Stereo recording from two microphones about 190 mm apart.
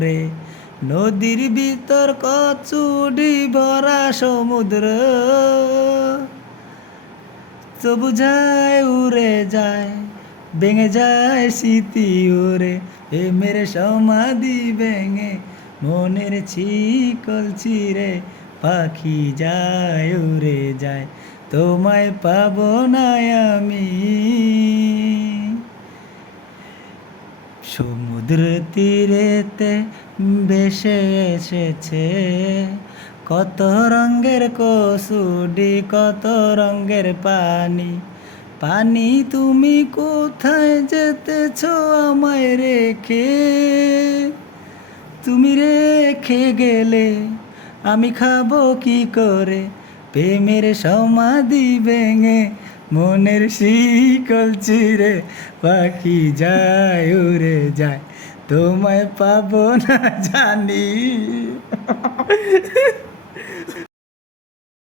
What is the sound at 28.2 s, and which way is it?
Music, 60° left (ahead or behind).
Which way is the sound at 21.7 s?
60° left (ahead or behind).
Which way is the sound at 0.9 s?
65° left (ahead or behind).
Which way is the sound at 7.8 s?
60° left (ahead or behind).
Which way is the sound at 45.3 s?
65° left (ahead or behind).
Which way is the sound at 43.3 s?
65° left (ahead or behind).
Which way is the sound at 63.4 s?
10° left (ahead or behind).